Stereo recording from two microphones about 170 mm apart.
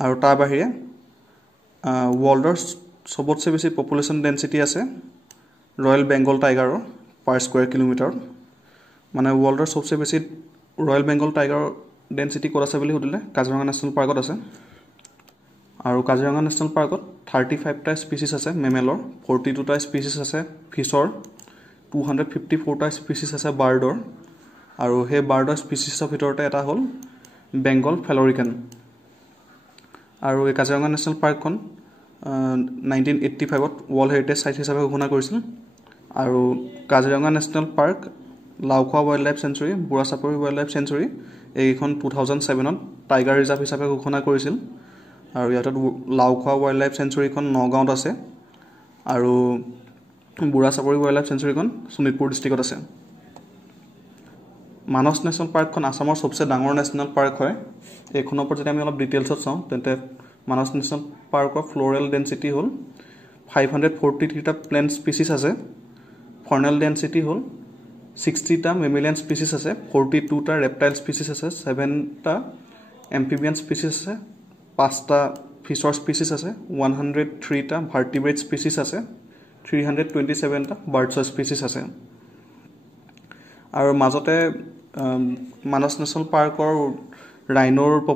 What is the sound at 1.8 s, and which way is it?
A man's voice, centre (ahead or behind).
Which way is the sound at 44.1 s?
5° left (ahead or behind).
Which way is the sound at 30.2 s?
10° left (ahead or behind).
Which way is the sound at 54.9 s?
5° left (ahead or behind).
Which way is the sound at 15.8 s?
10° left (ahead or behind).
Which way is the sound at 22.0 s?
10° left (ahead or behind).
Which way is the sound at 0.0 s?
Centre (ahead or behind).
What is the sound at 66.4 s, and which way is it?
Speech, 5° left (ahead or behind).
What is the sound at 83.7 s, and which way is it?
Speech, 15° left (ahead or behind).